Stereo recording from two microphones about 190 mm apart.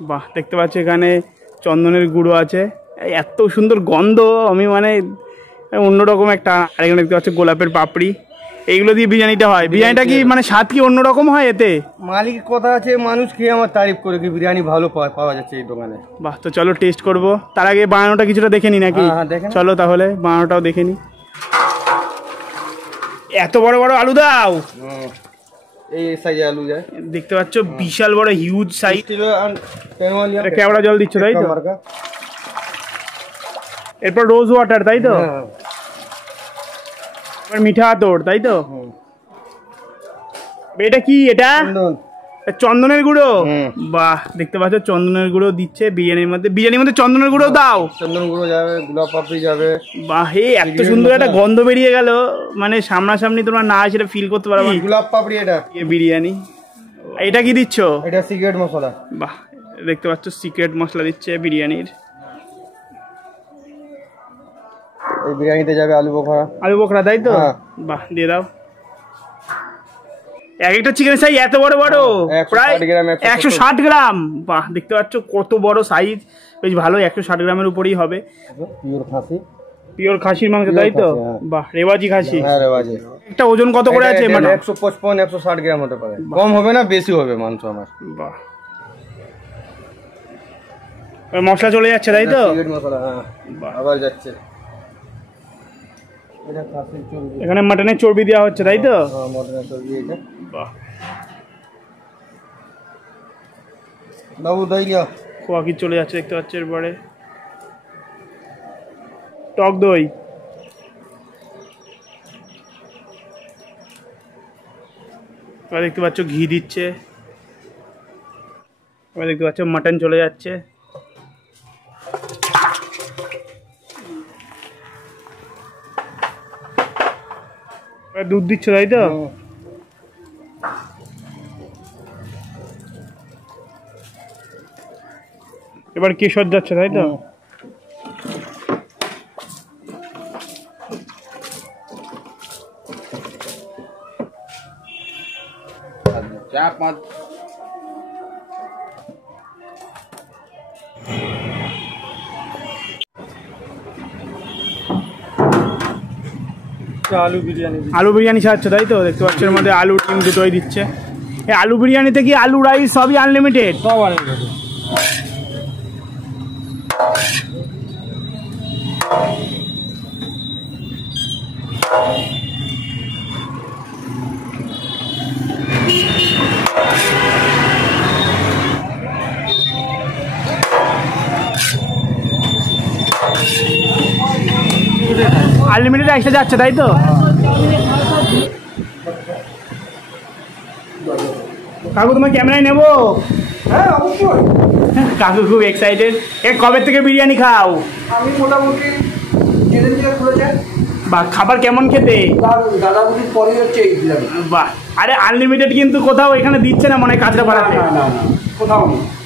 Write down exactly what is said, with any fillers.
বাহ, দেখতে পাচ্ছি এখানে চন্দনের গুঁড়ো আছে, এত সুন্দর গন্ধ, আমি মানে অন্যরকম একটা। আর এখানে দেখতে পাচ্ছি গোলাপের পাপড়ি, এইগুলো দিয়ে বিরিয়ানিটা হয়। বিরিয়ানিটা কি মানে স্বাদ কি অন্যরকম হয় এতে? মালিক কথা আছে, মানুষ খেয়ে আমার তারিফ করে কি বিরিয়ানি ভালো পাওয়া যাচ্ছে এই দোকানে। বাহ, তো চলো টেস্ট করব। তার আগে বানানোটা কিছুটা দেখে নি নাকি? চলো তাহলে বানানোটাও দেখে নি। এত বড় বড় আলু দাও, এই সাইজে আলু যায়, দেখতে পাচ্ছ বিশাল বড় হিউজ সাইজ। কেওড়া জল দিচ্ছ তাই তো? এরপর রোজ ওয়াটার তাই তো? মিঠা আতর তাই তো? এটা কি? এটা চন্দনের গুঁড়ো। বাহ, দেখতে পাচ্ছ চন্দনের গুঁড়ো দিচ্ছে বিরিয়ানির মধ্যে। বিরিয়ানির মধ্যে চন্দনের গুঁড়ো দাও? চন্দন গুঁড়ো যাবে, গোলাপ পাপড়ি যাবে। বাহ, এত সুন্দর একটা গন্ধ বেরিয়ে গেল, মানে সামনাসামনি তোমরা না সেটা ফিল করতে পারবে। গোলাপ পাপড়ি এটা বিরিয়ানি। এটা কি দিচ্ছ? এটা সিক্রেট মশলা। বাহ, দেখতে পাচ্ছ সিক্রেট মশলা দিচ্ছে বিরিয়ানির। এই বিরিয়ানিতে যাবে আলু বোখরা। আলু বোখরা তাই তো? বাহ, দিয়ে দাও। এক একটা চিকেন সাইজ এত বড় বড়, প্রায় একশো ষাট গ্রাম। বাহ, দেখতে পাচ্ছ কত বড় সাইজ, বেশ ভালো। একশো ষাট গ্রামের উপরেই হবে। পিওর খাসি, পিওর খাসির মাংস তাই তো? বাহ, রেওয়াজি খাসি। একটা ওজন কত করে আছে? মানে একশো পঁচপন্ন একশো ষাট গ্রাম হতে পারে, কম হবে না বেশি হবে মাংস আমার। বাহ, মশলা চলে যাচ্ছে তাই তো? আবার যাচ্ছে। এখানে মাটনের চর্বি দেওয়া হচ্ছে তাই তো? মাটনের চর্বি এটা। বাহ, বাবু দই লিয়া। খোয়া কি চলে যাচ্ছে দেখতে পাচ্ছ। এরপরে টক দই। এবার দেখতে পাচ্ছ ঘি দিচ্ছে। এবার দেখতে পাচ্ছ মাটন চলে যাচ্ছে। দুধ দিচ্ছ তাই তো? এবার কেশর যাচ্ছে তাই তো? আলু বিরিয়ানি, আলু বিরিয়ানি ছাড়ছে তাই তো? দেখতে পাচ্ছ এর মধ্যে আলু ডিম দুটোই দিচ্ছে। এই আলু বিরিয়ানিতে কি আলু রাইস সবই আনলিমিটেড? সব আনলিমিটেড। আনলিমিটেড এক্সট্রা যাচ্ছে তাই তো? কাকু তোমার ক্যামেরায় নেবো? হ্যাঁ অবশ্যই। কাকু খুব এক্সাইটেড। এ কবে থেকে বিরিয়ানি খাও? আমি মোটামুটি বাহ, খাবার কেমন খেতে? দাদাবুদির পরে হচ্ছে। বাহ, আরে আনলিমিটেড কিন্তু কোথাও এখানে দিচ্ছে না মনে হয় কাঁচরা পাড়াতে? কোথাও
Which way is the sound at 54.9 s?
10° right (ahead or behind).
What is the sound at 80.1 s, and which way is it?
A man's voice, 5° right (ahead or behind).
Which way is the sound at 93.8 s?
15° left (ahead or behind).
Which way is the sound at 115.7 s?
Centre (ahead or behind).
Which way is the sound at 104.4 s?
15° right (ahead or behind).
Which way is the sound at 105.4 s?
5° left (ahead or behind).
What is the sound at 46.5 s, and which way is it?
A man's voice, centre (ahead or behind).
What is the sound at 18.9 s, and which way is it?
Speech, 10° right (ahead or behind).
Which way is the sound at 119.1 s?
Centre (ahead or behind).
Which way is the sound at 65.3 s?
15° left (ahead or behind).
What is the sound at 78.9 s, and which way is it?
Speech, 20° left (ahead or behind).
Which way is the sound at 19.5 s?
Centre (ahead or behind).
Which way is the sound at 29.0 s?
35° right (ahead or behind).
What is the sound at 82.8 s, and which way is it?
A man's voice, centre (ahead or behind).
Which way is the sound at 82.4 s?
15° left (ahead or behind).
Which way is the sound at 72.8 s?
10° right (ahead or behind).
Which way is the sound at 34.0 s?
Centre (ahead or behind).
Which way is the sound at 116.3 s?
Centre (ahead or behind).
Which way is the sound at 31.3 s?
20° right (ahead or behind).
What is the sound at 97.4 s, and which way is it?
A man's voice, centre (ahead or behind).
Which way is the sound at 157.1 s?
10° right (ahead or behind).